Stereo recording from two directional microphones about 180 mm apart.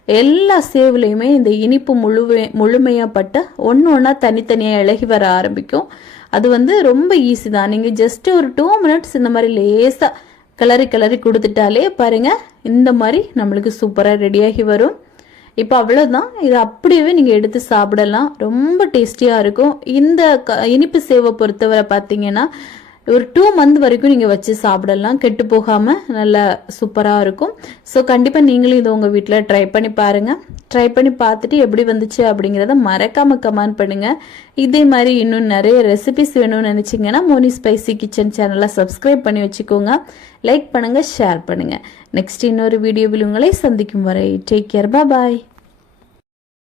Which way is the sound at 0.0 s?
30° left (ahead or behind).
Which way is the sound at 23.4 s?
25° left (ahead or behind).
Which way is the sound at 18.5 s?
15° left (ahead or behind).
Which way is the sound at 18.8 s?
30° left (ahead or behind).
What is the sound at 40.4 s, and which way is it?
Speech, 25° left (ahead or behind).